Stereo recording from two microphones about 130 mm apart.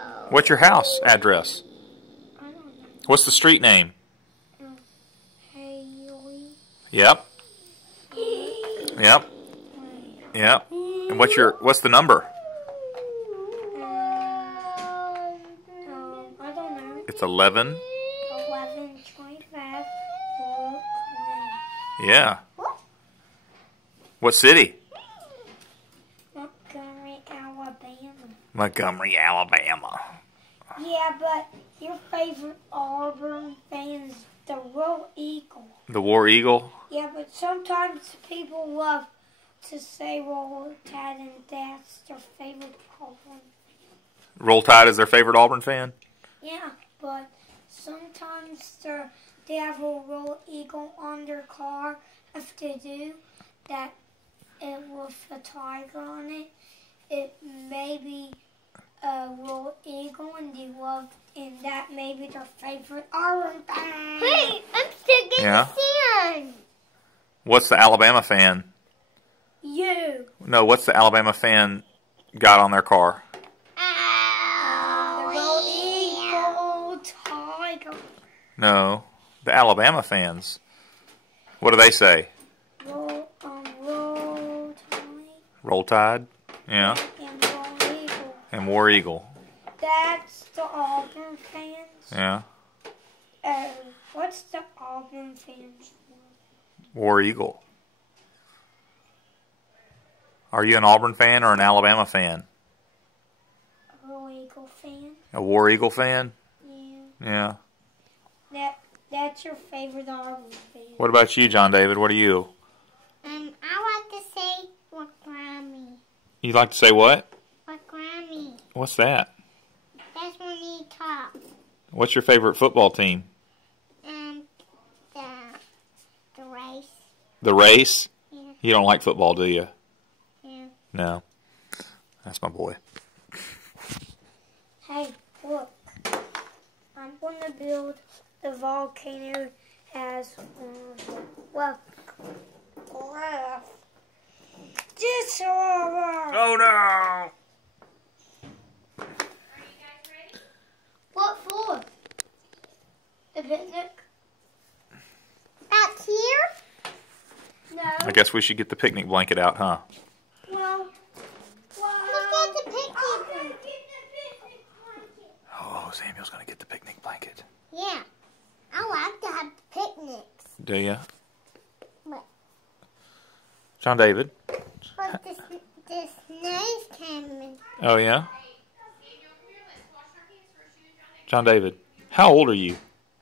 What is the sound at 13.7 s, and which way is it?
Howl, 5° left (ahead or behind).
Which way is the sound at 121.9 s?
70° left (ahead or behind).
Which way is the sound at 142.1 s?
5° right (ahead or behind).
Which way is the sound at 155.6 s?
55° left (ahead or behind).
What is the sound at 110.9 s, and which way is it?
Speech, 45° left (ahead or behind).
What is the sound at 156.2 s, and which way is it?
A child's voice, 60° left (ahead or behind).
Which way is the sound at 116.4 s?
60° left (ahead or behind).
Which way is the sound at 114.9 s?
10° left (ahead or behind).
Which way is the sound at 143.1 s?
5° right (ahead or behind).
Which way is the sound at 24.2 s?
20° left (ahead or behind).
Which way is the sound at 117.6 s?
Centre (ahead or behind).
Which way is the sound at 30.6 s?
15° left (ahead or behind).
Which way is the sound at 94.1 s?
20° right (ahead or behind).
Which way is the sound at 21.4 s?
20° left (ahead or behind).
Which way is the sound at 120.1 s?
5° left (ahead or behind).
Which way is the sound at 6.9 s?
35° left (ahead or behind).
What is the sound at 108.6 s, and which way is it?
Speech, 30° right (ahead or behind).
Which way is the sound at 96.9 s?
20° left (ahead or behind).